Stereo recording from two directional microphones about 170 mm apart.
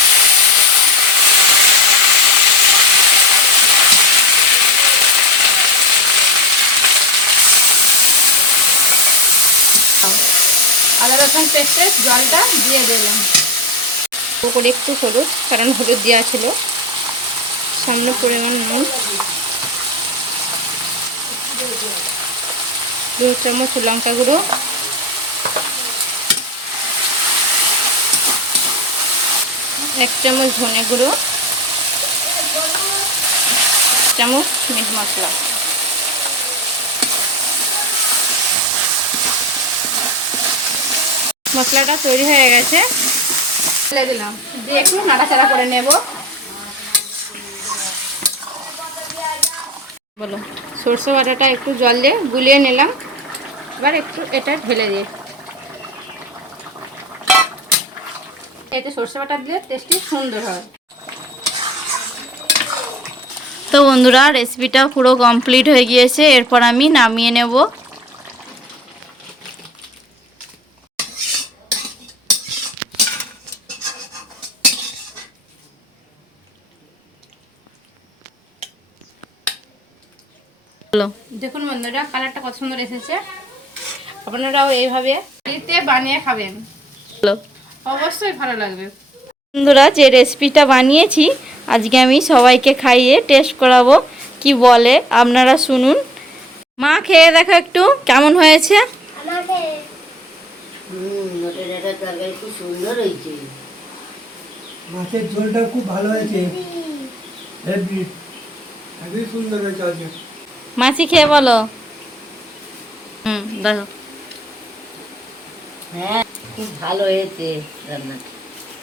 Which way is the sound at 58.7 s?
25° right (ahead or behind).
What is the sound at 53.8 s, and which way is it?
Speech, 65° right (ahead or behind).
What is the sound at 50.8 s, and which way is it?
Speech, 50° right (ahead or behind).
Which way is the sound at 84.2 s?
30° right (ahead or behind).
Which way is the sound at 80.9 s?
Centre (ahead or behind).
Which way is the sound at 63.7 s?
Centre (ahead or behind).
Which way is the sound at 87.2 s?
Centre (ahead or behind).